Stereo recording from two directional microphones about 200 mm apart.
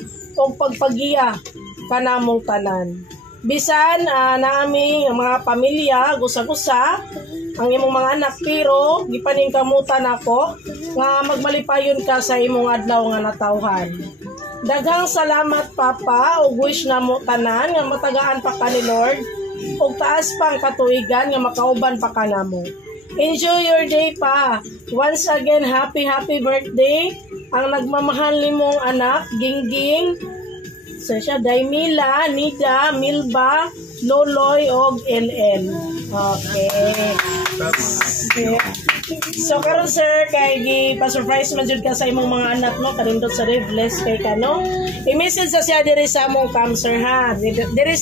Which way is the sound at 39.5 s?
35° left (ahead or behind).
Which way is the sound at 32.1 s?
20° left (ahead or behind).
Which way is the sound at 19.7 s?
20° left (ahead or behind).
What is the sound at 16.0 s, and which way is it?
A woman's voice, 25° left (ahead or behind).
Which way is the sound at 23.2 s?
30° left (ahead or behind).